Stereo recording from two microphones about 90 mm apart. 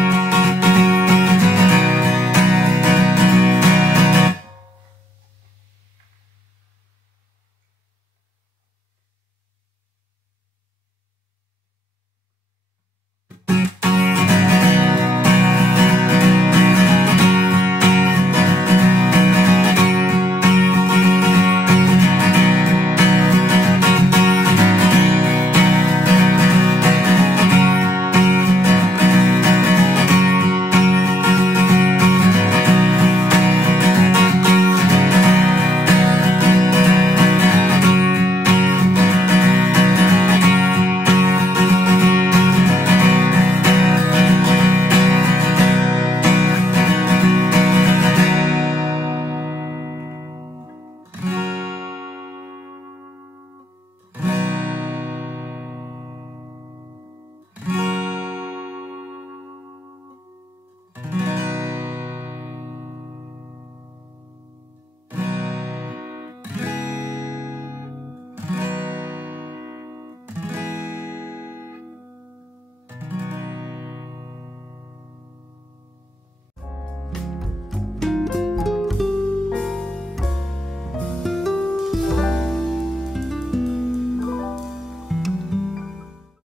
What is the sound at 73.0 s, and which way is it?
Music, 20° right (ahead or behind).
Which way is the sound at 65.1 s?
20° right (ahead or behind).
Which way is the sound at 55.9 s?
40° right (ahead or behind).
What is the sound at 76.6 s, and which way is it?
Music, centre (ahead or behind).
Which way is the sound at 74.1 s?
40° right (ahead or behind).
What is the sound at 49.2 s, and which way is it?
Music, 25° right (ahead or behind).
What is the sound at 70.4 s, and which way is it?
Music, 20° right (ahead or behind).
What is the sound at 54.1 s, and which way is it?
Music, 20° right (ahead or behind).